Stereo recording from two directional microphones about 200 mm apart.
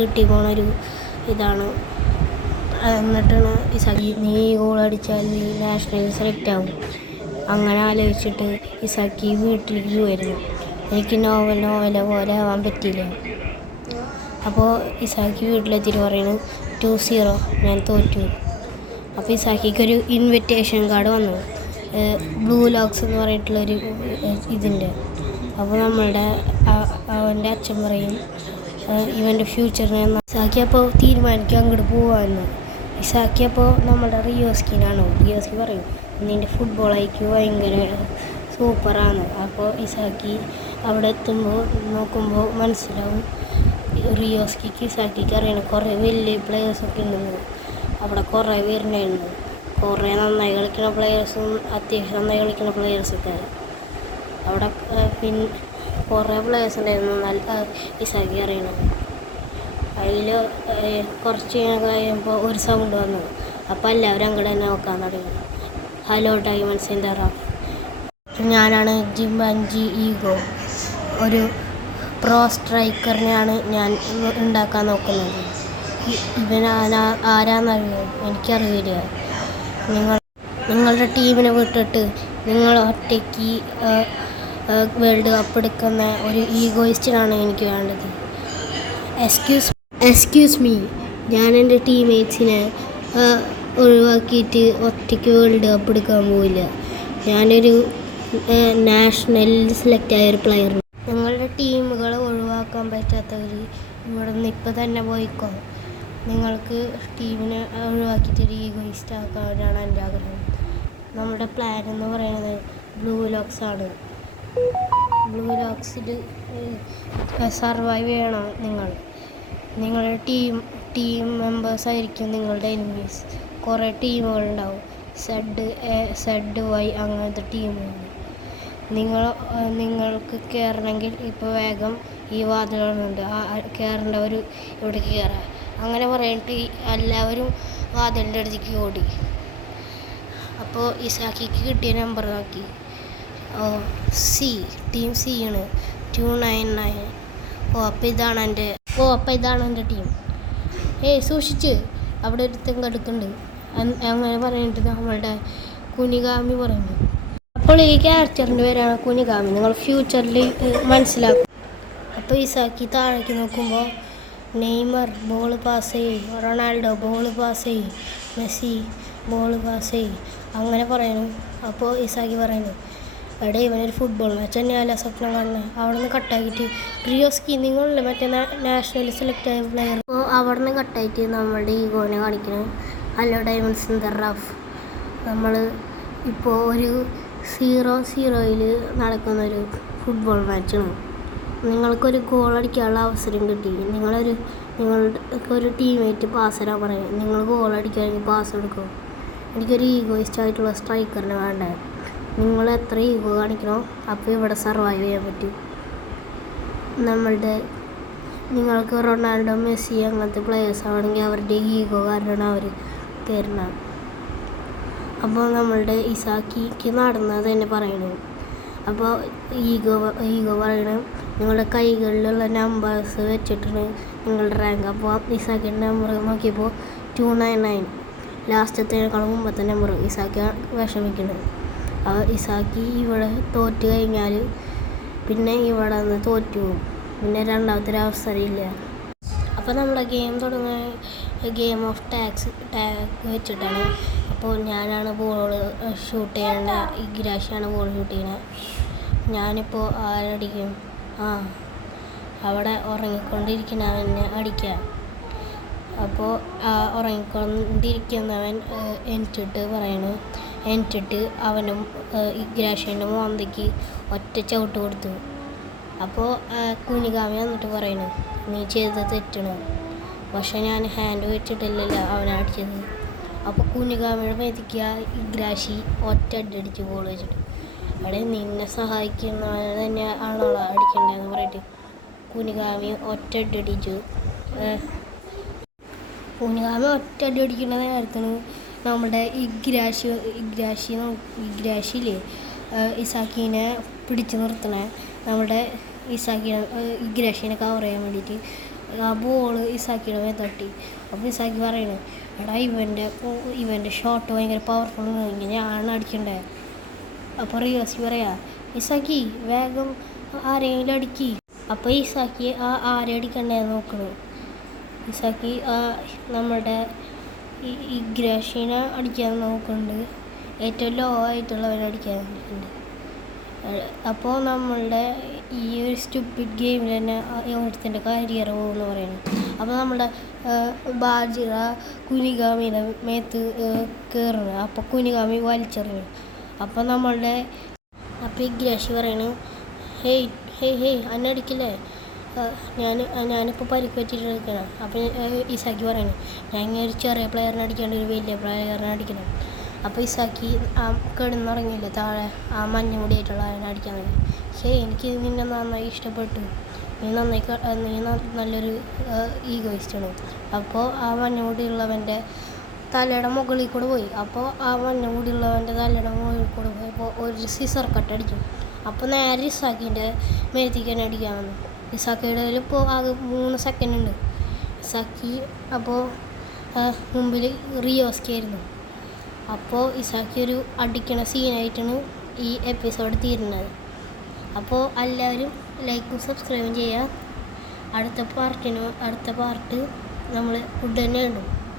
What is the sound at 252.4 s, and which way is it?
Speech, 30° left (ahead or behind).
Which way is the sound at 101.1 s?
25° left (ahead or behind).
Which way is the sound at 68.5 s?
20° left (ahead or behind).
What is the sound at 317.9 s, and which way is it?
A woman's voice, 35° left (ahead or behind).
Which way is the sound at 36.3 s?
35° left (ahead or behind).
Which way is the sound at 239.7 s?
25° left (ahead or behind).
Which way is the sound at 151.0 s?
20° left (ahead or behind).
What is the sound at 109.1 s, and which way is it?
A woman's voice, 30° left (ahead or behind).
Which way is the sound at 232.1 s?
25° left (ahead or behind).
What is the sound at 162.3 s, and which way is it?
A woman's voice, 30° left (ahead or behind).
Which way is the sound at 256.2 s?
25° left (ahead or behind).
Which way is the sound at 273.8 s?
25° left (ahead or behind).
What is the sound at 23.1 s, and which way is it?
A woman's voice, 25° left (ahead or behind).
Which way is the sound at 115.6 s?
20° left (ahead or behind).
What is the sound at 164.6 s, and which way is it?
A woman's voice, 35° left (ahead or behind).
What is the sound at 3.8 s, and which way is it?
A woman's voice, 20° left (ahead or behind).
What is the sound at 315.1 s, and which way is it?
A woman's voice, 25° left (ahead or behind).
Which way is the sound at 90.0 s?
40° left (ahead or behind).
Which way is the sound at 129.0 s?
25° left (ahead or behind).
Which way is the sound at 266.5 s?
30° left (ahead or behind).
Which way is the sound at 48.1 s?
30° left (ahead or behind).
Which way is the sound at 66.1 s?
30° left (ahead or behind).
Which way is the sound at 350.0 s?
20° left (ahead or behind).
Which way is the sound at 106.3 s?
30° left (ahead or behind).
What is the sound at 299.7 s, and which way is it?
A woman's voice, 30° left (ahead or behind).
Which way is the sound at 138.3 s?
25° left (ahead or behind).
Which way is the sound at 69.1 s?
25° left (ahead or behind).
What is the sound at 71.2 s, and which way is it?
Speech, 15° left (ahead or behind).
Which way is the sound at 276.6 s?
25° left (ahead or behind).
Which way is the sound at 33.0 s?
30° left (ahead or behind).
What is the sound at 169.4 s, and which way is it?
A woman's voice, 35° left (ahead or behind).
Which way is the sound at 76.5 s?
20° left (ahead or behind).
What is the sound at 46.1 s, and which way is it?
Speech, 35° left (ahead or behind).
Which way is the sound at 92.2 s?
35° left (ahead or behind).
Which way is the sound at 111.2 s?
30° left (ahead or behind).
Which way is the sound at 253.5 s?
25° left (ahead or behind).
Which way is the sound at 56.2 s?
25° left (ahead or behind).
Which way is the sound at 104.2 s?
35° left (ahead or behind).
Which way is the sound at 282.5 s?
25° left (ahead or behind).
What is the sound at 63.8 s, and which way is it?
Speech, 30° left (ahead or behind).